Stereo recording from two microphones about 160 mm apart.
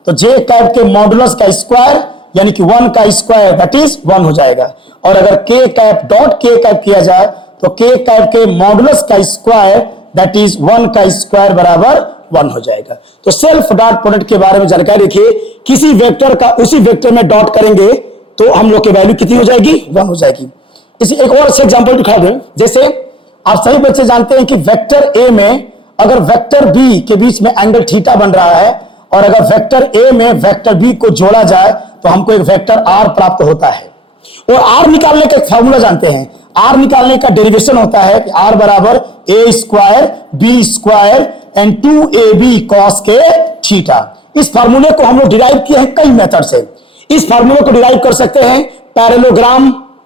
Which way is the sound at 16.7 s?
35° left (ahead or behind).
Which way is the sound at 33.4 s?
30° left (ahead or behind).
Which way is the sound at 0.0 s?
30° left (ahead or behind).